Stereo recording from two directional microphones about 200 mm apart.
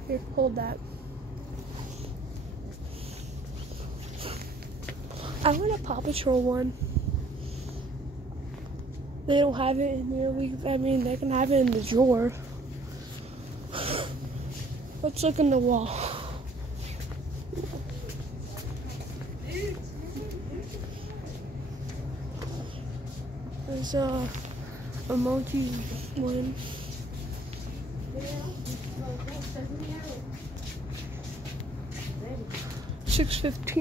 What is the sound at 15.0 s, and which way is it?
Speech, 30° right (ahead or behind).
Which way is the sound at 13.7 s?
25° right (ahead or behind).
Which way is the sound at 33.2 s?
30° right (ahead or behind).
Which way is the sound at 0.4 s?
50° right (ahead or behind).